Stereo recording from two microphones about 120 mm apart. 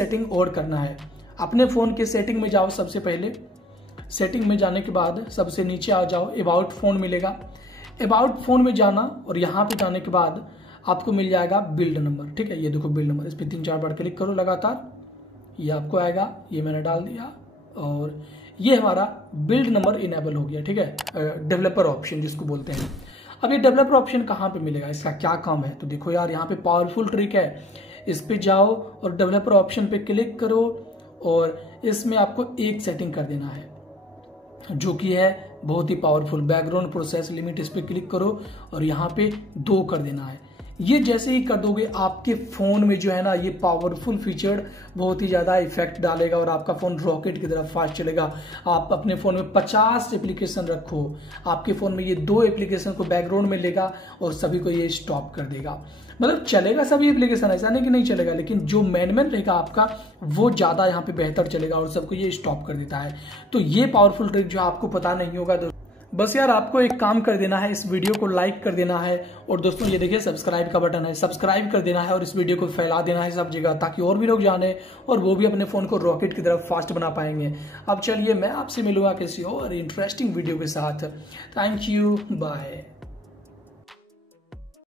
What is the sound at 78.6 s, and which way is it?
Speech, 50° left (ahead or behind).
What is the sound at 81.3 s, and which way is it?
Speech, 35° left (ahead or behind).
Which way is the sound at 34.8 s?
50° left (ahead or behind).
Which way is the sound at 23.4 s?
50° left (ahead or behind).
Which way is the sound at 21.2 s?
25° left (ahead or behind).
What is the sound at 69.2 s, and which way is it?
Speech, 75° left (ahead or behind).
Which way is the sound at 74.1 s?
50° left (ahead or behind).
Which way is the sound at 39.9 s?
40° left (ahead or behind).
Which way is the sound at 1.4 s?
25° left (ahead or behind).